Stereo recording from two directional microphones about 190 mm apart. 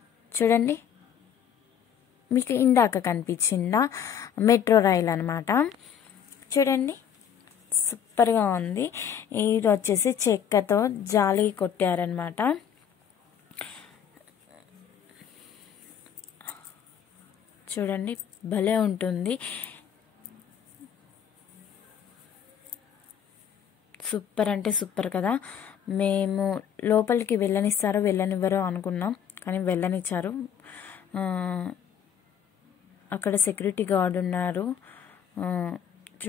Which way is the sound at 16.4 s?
10° left (ahead or behind).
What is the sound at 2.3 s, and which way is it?
A woman's voice, 15° left (ahead or behind).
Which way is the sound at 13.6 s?
5° left (ahead or behind).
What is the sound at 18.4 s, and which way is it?
A woman's voice, 10° left (ahead or behind).